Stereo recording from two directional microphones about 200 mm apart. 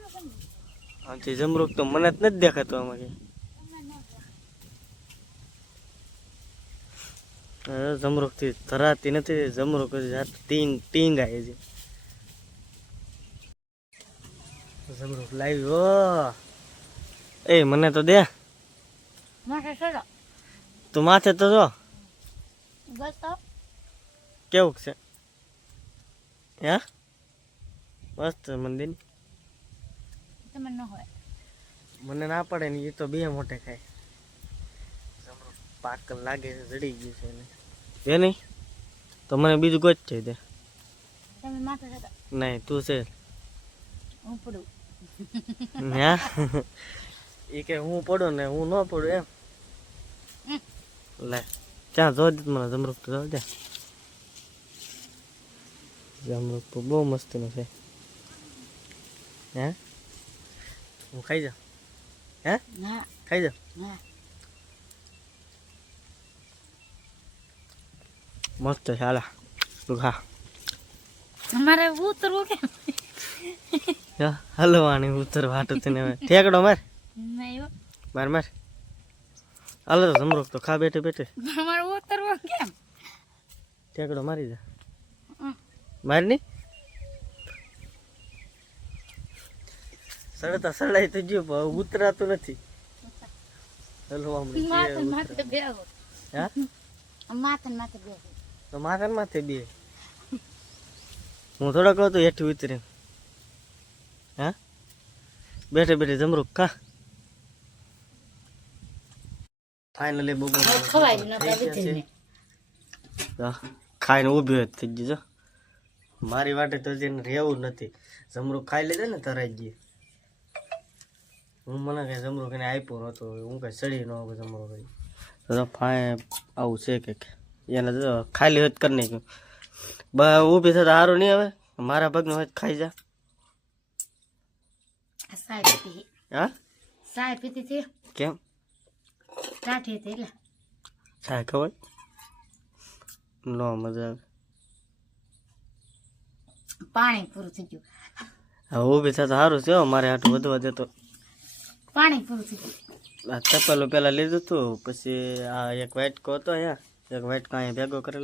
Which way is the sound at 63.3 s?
5° right (ahead or behind).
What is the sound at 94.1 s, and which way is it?
Speech, 5° right (ahead or behind).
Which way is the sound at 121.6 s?
Centre (ahead or behind).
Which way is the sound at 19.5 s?
5° right (ahead or behind).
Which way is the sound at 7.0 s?
10° left (ahead or behind).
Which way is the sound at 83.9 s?
15° left (ahead or behind).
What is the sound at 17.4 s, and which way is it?
Speech, centre (ahead or behind).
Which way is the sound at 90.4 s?
5° right (ahead or behind).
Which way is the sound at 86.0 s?
Centre (ahead or behind).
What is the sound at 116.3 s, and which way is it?
Speech, 15° right (ahead or behind).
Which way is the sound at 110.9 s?
30° right (ahead or behind).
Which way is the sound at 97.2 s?
25° right (ahead or behind).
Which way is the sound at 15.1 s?
10° right (ahead or behind).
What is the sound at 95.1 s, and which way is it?
Speech, 35° right (ahead or behind).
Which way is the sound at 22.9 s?
5° right (ahead or behind).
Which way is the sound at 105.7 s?
Centre (ahead or behind).